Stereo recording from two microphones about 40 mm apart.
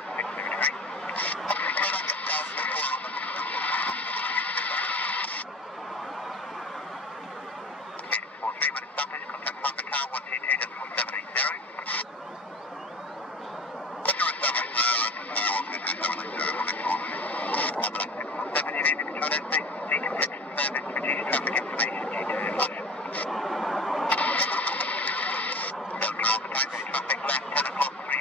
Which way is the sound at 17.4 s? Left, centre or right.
Left.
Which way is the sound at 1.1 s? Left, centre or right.
Left.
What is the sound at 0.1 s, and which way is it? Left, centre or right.
Duck, left.